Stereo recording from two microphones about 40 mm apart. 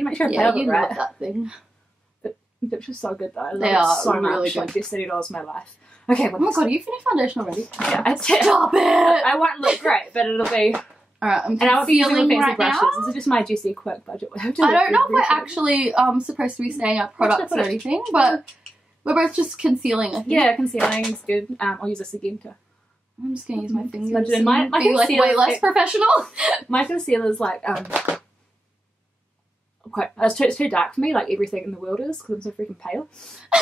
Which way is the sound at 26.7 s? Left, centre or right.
Left.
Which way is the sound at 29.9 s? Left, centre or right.
Centre.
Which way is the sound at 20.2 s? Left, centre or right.
Left.